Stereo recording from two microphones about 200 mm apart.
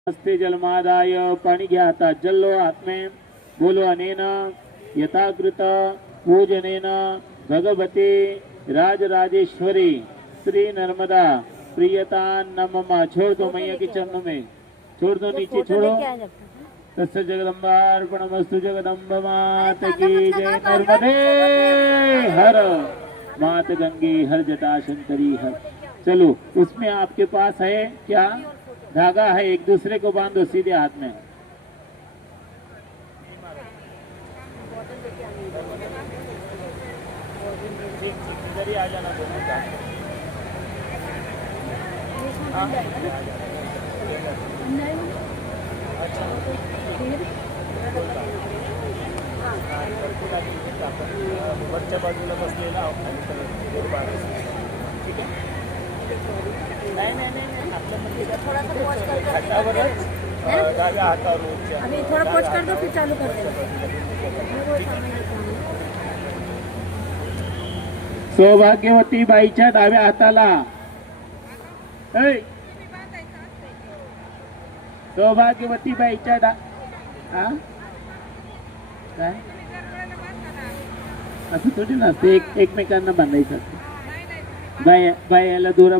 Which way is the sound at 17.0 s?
50° right (ahead or behind).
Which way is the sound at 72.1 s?
45° right (ahead or behind).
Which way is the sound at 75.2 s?
45° right (ahead or behind).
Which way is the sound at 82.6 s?
55° right (ahead or behind).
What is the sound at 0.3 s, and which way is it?
Speech, 50° right (ahead or behind).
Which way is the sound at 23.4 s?
50° right (ahead or behind).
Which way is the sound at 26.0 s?
50° right (ahead or behind).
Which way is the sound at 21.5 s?
45° right (ahead or behind).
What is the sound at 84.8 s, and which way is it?
Speech, 55° right (ahead or behind).